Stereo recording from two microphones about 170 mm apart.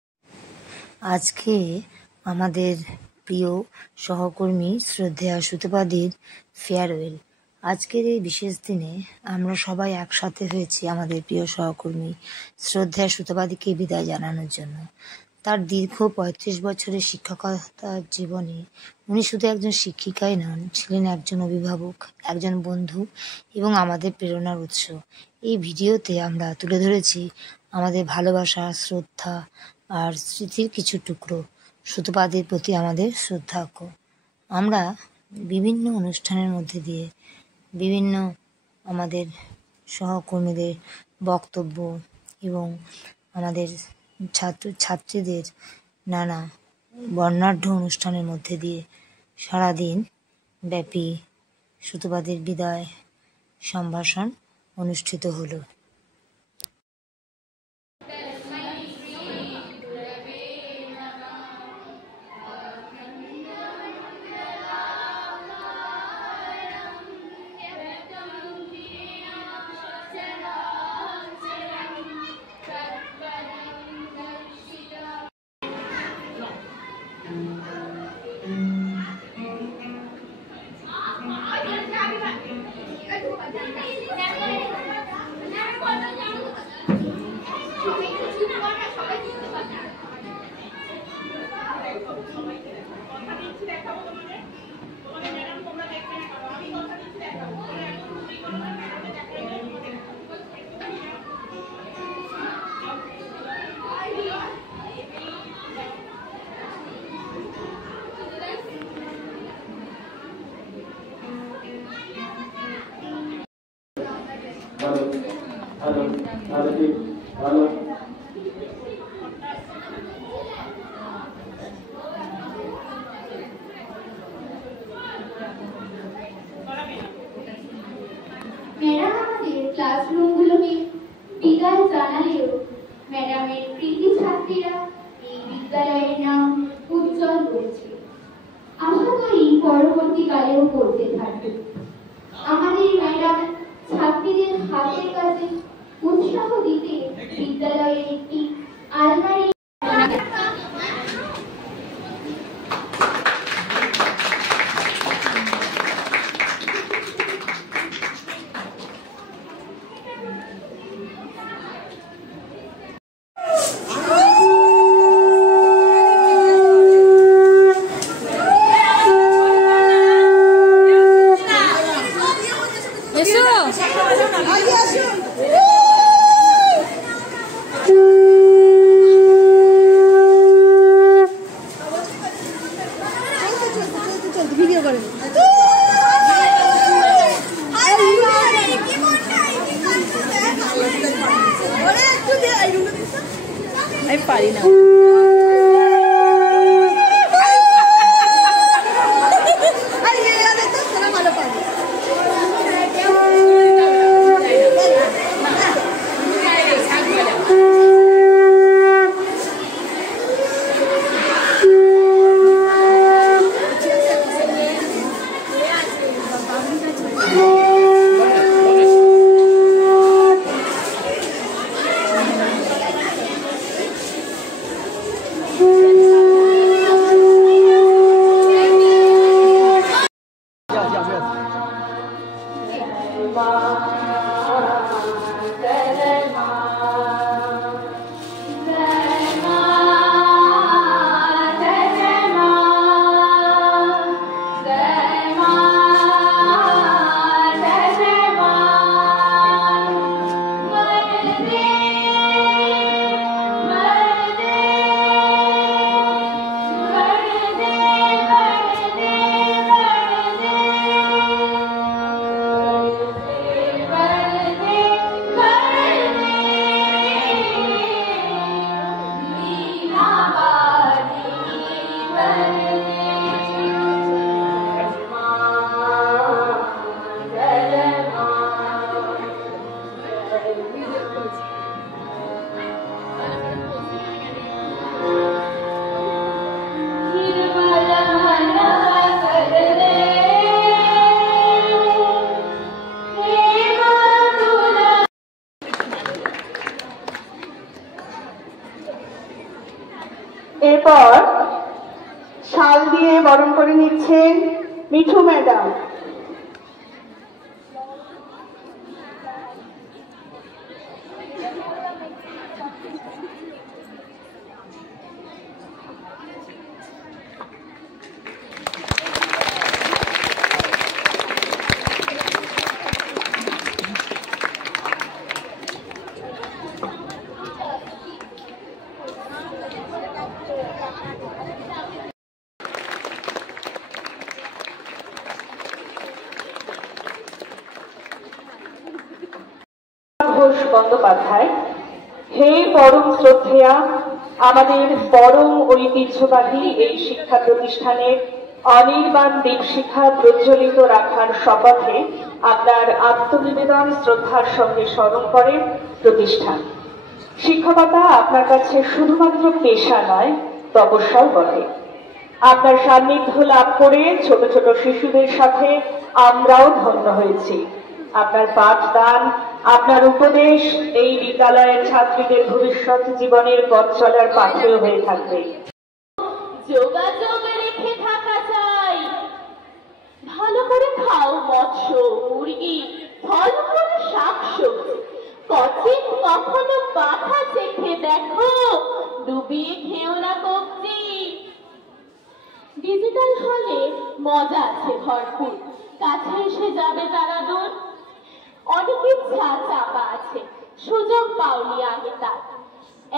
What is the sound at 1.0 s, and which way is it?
Speech, 15° right (ahead or behind).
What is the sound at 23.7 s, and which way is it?
Speech, 20° right (ahead or behind).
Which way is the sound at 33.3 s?
5° right (ahead or behind).